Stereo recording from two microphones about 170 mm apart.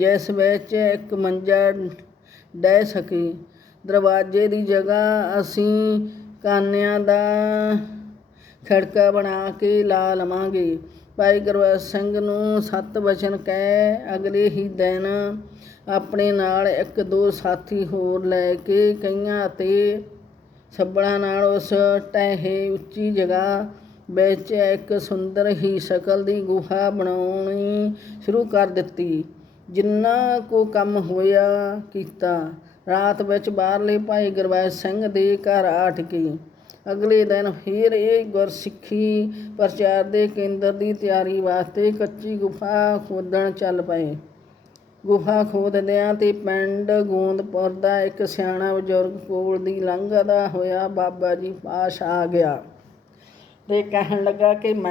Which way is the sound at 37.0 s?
20° right (ahead or behind).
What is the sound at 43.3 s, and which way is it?
A man's voice, 20° right (ahead or behind).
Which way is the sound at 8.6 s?
20° right (ahead or behind).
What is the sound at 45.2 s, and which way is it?
A man's voice, 20° right (ahead or behind).